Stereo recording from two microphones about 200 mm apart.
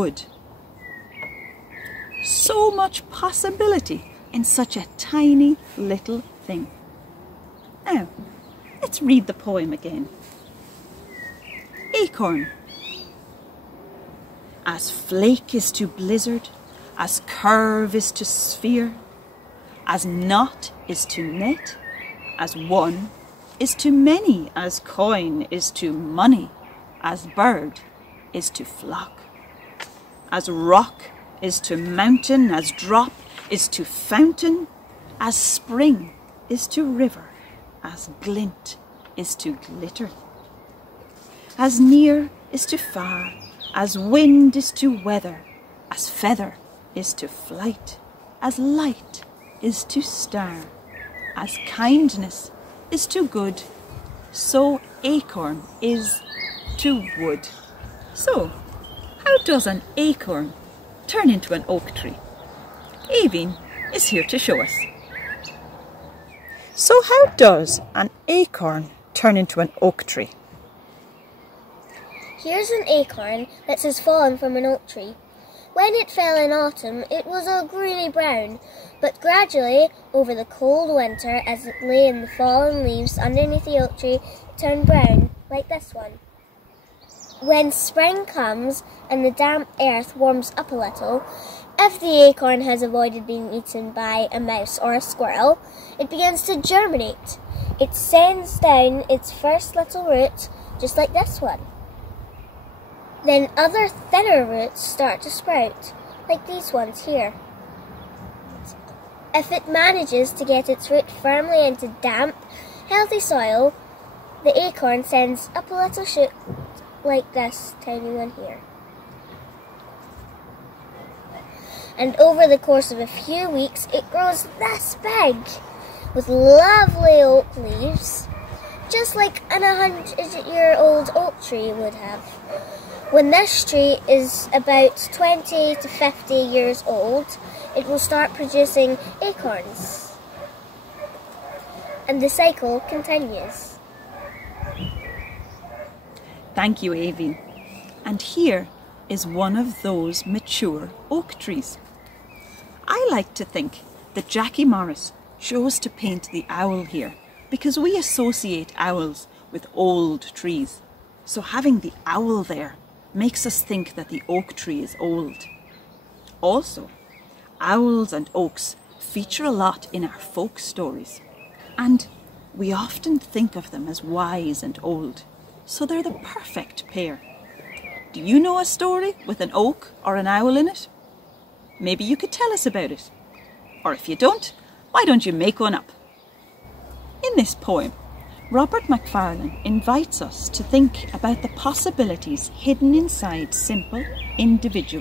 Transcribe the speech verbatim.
wood. So much possibility in such a tiny little thing. Now, let's read the poem again. Acorn. As flake is to blizzard, as curve is to sphere, as knot is to net, as one is to many, as coin is to money, as bird is to flock, as rock is to mountain, as drop is to fountain, as spring is to river, as glint is to glitter, as near is to far, as wind is to weather, as feather is to flight, as light is to star, as kindness is to good, so acorn is to wood. So, how does an acorn turn into an oak tree? Aoibhinn is here to show us. So how does an acorn turn into an oak tree? Here's an acorn that has fallen from an oak tree. When it fell in autumn, it was all greeny brown, but gradually, over the cold winter, as it lay in the fallen leaves underneath the oak tree, it turned brown, like this one. When spring comes and the damp earth warms up a little, if the acorn has avoided being eaten by a mouse or a squirrel, it begins to germinate. It sends down its first little root, just like this one. Then other thinner roots start to sprout, like these ones here. If it manages to get its root firmly into damp, healthy soil, the acorn sends up a little shoot like this tiny one here. And over the course of a few weeks, it grows this big, with lovely oak leaves, just like an hundred-year-old oak tree would have. When this tree is about twenty to fifty years old, it will start producing acorns. And the cycle continues. Thank you, Aoibhinn. And here is one of those mature oak trees. I like to think that Jackie Morris chose to paint the owl here because we associate owls with old trees. So having the owl there makes us think that the oak tree is old. Also, owls and oaks feature a lot in our folk stories, and we often think of them as wise and old, so they're the perfect pair. Do you know a story with an oak or an owl in it? Maybe you could tell us about it. Or if you don't, why don't you make one up? In this poem, Robert Macfarlane invites us to think about the possibilities hidden inside simple, individual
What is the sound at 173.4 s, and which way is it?
Speech, centre (ahead or behind).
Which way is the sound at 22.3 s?
5° right (ahead or behind).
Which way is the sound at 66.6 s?
15° left (ahead or behind).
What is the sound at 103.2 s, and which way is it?
A woman's voice, 20° left (ahead or behind).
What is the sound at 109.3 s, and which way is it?
Speech, 20° left (ahead or behind).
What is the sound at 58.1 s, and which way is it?
Speech, 5° right (ahead or behind).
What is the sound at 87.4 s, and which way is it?
A woman's voice, 15° left (ahead or behind).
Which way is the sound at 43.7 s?
5° right (ahead or behind).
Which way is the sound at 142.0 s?
10° left (ahead or behind).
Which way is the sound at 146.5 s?
5° right (ahead or behind).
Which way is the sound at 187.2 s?
5° right (ahead or behind).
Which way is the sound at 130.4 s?
15° left (ahead or behind).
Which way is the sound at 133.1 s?
15° left (ahead or behind).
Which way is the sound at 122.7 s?
20° left (ahead or behind).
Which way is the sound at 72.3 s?
20° left (ahead or behind).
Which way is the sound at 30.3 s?
5° right (ahead or behind).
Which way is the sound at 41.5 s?
5° right (ahead or behind).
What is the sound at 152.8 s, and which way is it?
Speech, centre (ahead or behind).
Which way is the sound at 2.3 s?
5° right (ahead or behind).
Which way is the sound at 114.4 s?
20° left (ahead or behind).